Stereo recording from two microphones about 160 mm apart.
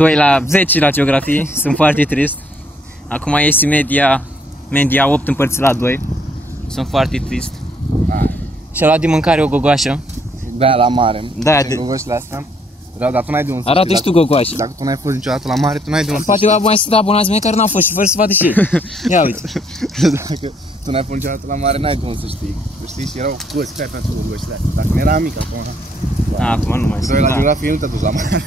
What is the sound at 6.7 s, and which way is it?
Speech, centre (ahead or behind).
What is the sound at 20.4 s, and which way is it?
Speech, 40° right (ahead or behind).